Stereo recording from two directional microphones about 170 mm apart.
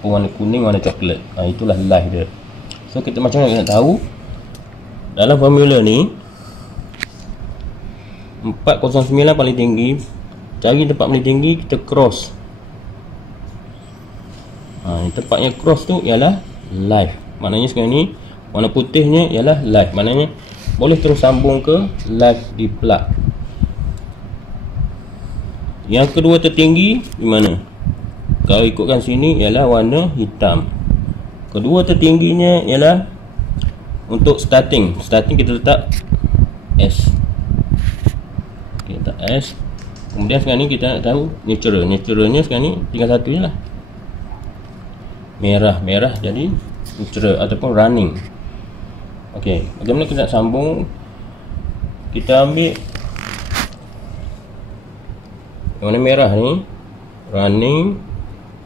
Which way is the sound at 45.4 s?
30° left (ahead or behind).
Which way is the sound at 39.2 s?
30° left (ahead or behind).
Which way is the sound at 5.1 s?
30° left (ahead or behind).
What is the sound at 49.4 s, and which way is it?
Speech, 30° left (ahead or behind).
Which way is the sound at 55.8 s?
30° left (ahead or behind).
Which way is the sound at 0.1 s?
20° left (ahead or behind).